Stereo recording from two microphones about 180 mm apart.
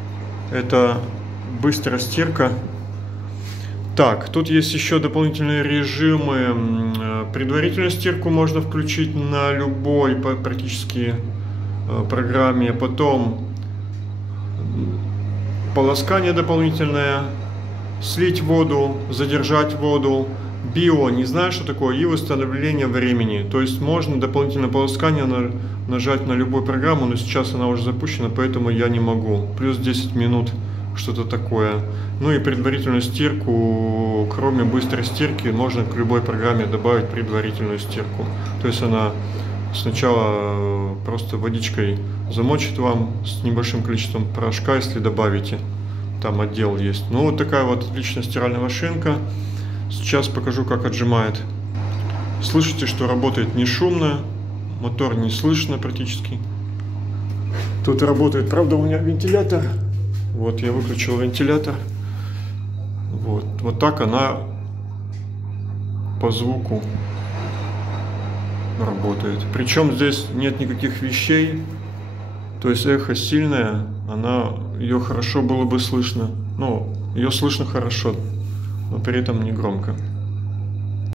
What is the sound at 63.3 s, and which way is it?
A man's voice, 10° right (ahead or behind).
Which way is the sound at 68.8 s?
10° right (ahead or behind).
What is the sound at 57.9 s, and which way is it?
A man's voice, 15° left (ahead or behind).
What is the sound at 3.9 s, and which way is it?
A man's voice, centre (ahead or behind).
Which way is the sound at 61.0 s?
Centre (ahead or behind).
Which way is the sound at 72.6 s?
15° right (ahead or behind).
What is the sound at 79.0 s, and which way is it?
A man's voice, 10° right (ahead or behind).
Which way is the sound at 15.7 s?
Centre (ahead or behind).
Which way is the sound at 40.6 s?
5° right (ahead or behind).